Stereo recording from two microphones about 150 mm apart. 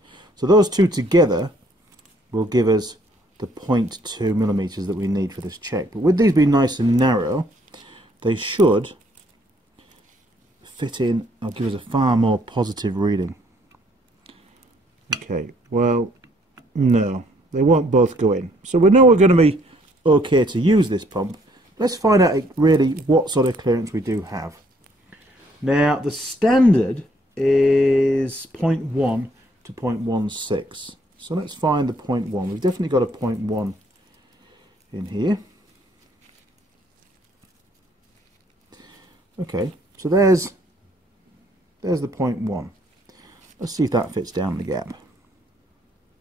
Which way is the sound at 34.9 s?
30° right (ahead or behind).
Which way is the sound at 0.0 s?
30° right (ahead or behind).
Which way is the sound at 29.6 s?
20° right (ahead or behind).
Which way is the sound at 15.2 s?
55° right (ahead or behind).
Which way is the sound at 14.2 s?
35° right (ahead or behind).